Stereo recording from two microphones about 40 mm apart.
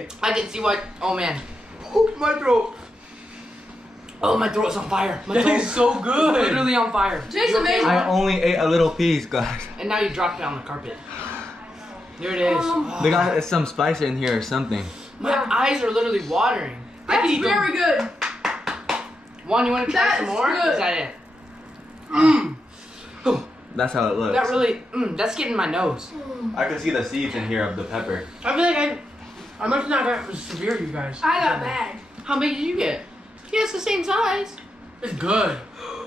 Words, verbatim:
I can see what. Oh man. Oh, my throat. Oh, my throat's on fire. My that throat is so good. It's literally on fire. It's amazing. I only ate a little piece, guys. And now you dropped it on the carpet. There it is. Um, oh. They got some spice in here or something. My yeah. eyes are literally watering. That's I can eat very them. good. Juan, you want to try that some more? Good. Is that it? Mmm. That's how it looks. That really, mm, that's getting my nose. I can see the seeds in here of the pepper. I feel like I, I must not got severe, you guys. I got bad. How big did you get? Yeah, it's the same size. It's good.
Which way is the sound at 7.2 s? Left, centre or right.
Centre.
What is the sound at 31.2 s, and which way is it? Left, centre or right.
A woman's voice, centre.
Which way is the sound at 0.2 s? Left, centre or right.
Centre.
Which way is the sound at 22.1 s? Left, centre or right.
Right.